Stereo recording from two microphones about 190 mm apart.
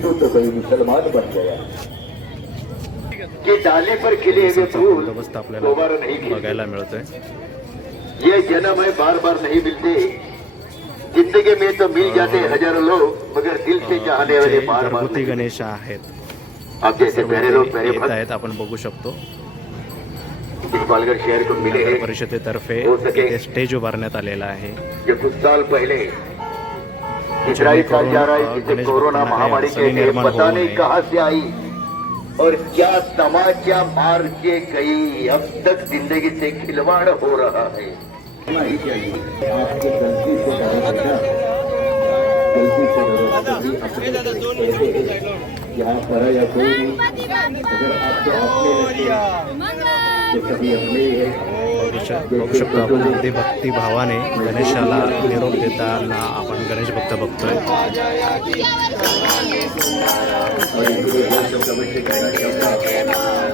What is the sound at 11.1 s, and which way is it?
A man's voice, centre (ahead or behind).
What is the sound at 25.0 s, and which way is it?
Speech, 60° right (ahead or behind).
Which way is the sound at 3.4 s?
25° left (ahead or behind).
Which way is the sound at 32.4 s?
40° left (ahead or behind).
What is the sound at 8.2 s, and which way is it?
A man's voice, 60° left (ahead or behind).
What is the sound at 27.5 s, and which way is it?
Speech, 10° right (ahead or behind).